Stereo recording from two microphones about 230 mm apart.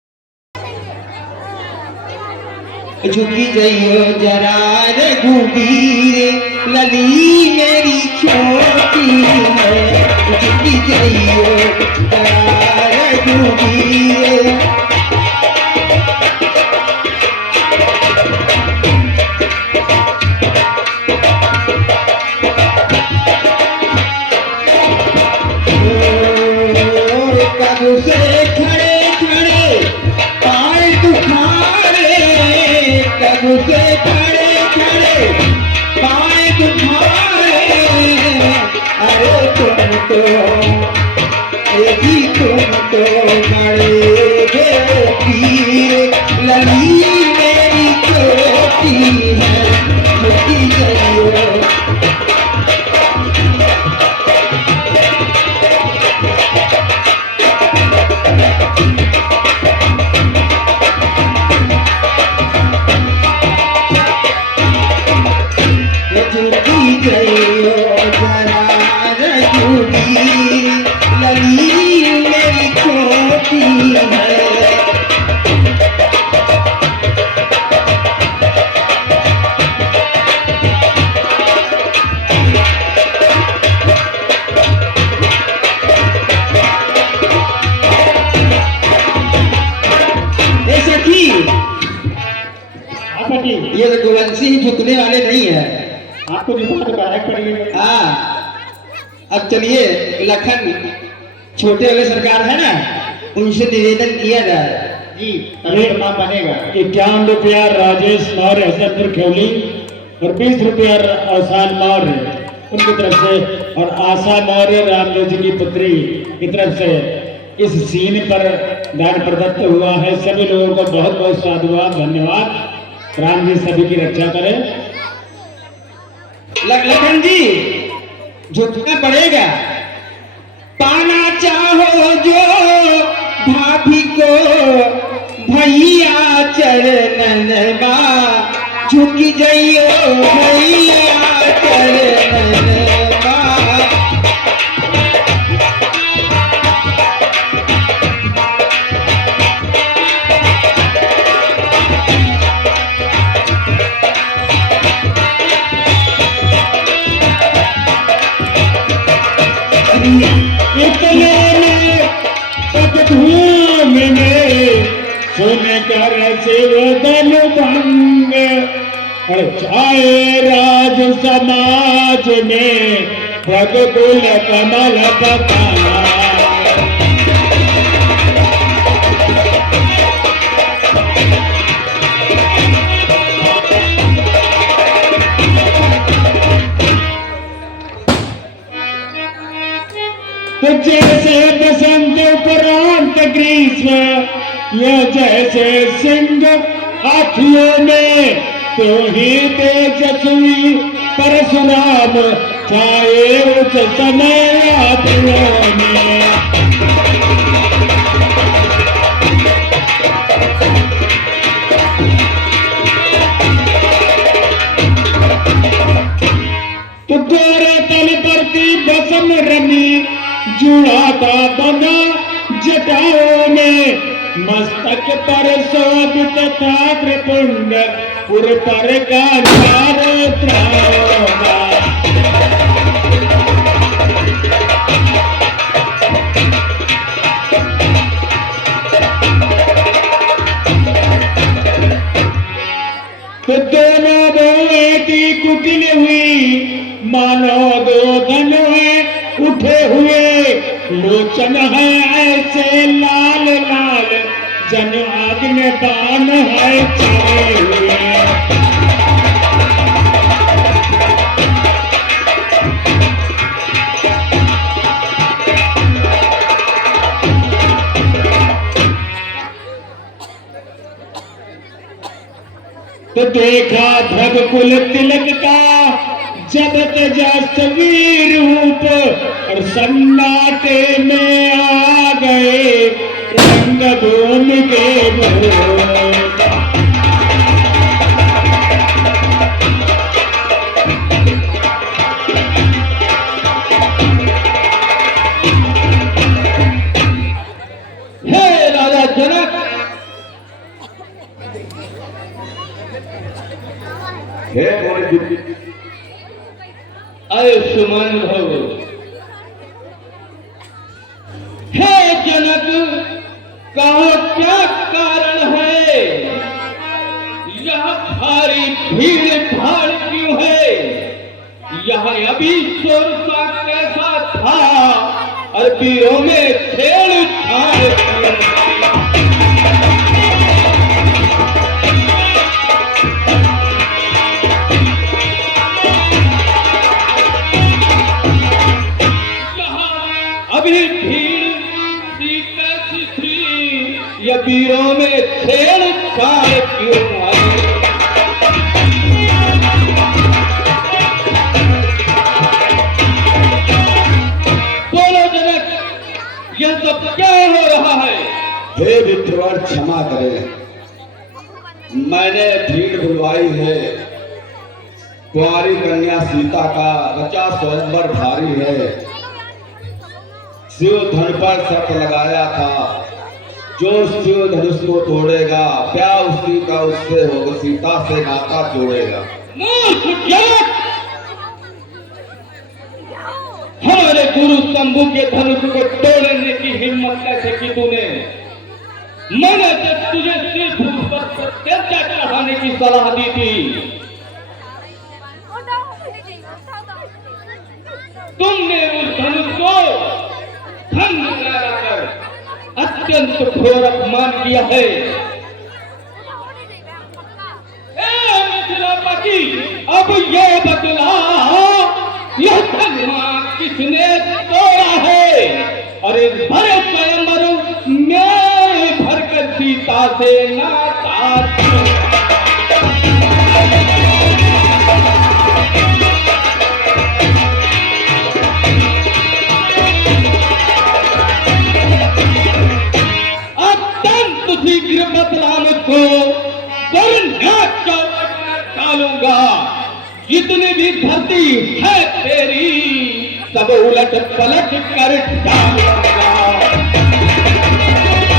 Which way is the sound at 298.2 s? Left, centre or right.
Left.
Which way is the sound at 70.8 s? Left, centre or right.
Left.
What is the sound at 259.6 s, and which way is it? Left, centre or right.
Music, left.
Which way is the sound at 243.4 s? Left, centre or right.
Left.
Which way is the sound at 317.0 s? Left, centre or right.
Left.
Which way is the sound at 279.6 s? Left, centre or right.
Left.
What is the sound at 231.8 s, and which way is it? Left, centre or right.
Music, left.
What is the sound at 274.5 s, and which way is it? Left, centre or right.
Speech, left.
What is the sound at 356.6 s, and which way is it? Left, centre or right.
A man's voice, left.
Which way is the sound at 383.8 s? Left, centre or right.
Left.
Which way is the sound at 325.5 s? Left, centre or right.
Left.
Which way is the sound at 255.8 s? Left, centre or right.
Left.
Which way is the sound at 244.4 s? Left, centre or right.
Left.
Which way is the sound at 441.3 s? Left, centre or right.
Left.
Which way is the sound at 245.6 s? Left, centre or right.
Left.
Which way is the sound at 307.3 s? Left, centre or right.
Left.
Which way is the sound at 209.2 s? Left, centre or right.
Left.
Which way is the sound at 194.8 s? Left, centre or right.
Left.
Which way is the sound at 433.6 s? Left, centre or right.
Left.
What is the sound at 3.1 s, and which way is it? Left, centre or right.
Music, left.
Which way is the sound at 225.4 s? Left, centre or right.
Left.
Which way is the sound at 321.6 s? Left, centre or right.
Left.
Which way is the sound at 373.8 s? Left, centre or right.
Left.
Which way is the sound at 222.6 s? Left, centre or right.
Left.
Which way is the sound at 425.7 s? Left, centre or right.
Left.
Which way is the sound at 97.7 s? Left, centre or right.
Left.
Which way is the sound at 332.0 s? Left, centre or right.
Left.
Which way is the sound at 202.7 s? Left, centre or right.
Left.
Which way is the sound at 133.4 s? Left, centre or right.
Left.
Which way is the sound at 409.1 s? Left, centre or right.
Left.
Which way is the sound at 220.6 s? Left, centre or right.
Left.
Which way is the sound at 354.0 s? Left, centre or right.
Left.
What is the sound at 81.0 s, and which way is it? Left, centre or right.
Music, left.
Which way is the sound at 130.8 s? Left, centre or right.
Left.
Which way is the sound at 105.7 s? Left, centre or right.
Left.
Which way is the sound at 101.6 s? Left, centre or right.
Left.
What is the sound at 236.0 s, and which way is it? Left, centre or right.
Music, left.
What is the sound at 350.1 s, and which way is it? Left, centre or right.
Music, left.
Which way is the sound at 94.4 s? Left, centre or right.
Left.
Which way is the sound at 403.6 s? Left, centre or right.
Left.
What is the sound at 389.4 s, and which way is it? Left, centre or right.
A man's voice, left.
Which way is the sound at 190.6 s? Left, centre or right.
Left.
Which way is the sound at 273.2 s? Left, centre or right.
Left.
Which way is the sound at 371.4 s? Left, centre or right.
Left.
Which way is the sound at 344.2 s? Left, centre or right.
Left.